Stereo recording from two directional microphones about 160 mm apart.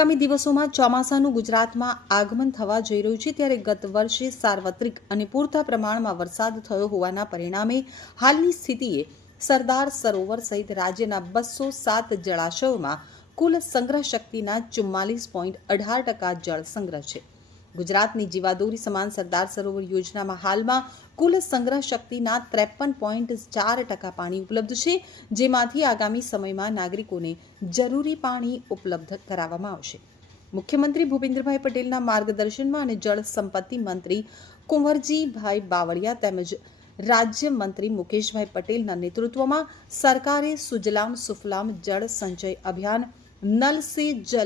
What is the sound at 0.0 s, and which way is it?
A woman's voice, 20° left (ahead or behind).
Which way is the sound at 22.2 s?
25° left (ahead or behind).